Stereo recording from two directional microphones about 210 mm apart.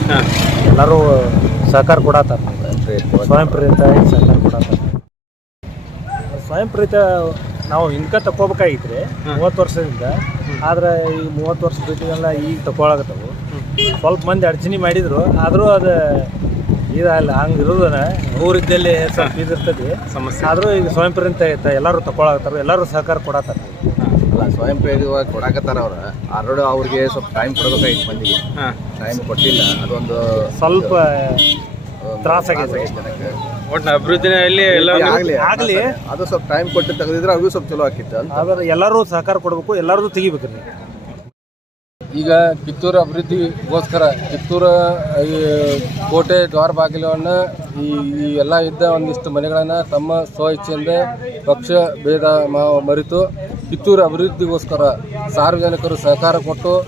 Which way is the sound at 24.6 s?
10° left (ahead or behind).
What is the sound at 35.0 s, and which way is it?
Speech, 10° left (ahead or behind).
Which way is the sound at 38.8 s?
15° right (ahead or behind).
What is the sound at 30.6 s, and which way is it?
Speech, 15° right (ahead or behind).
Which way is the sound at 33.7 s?
Centre (ahead or behind).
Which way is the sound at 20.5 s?
5° right (ahead or behind).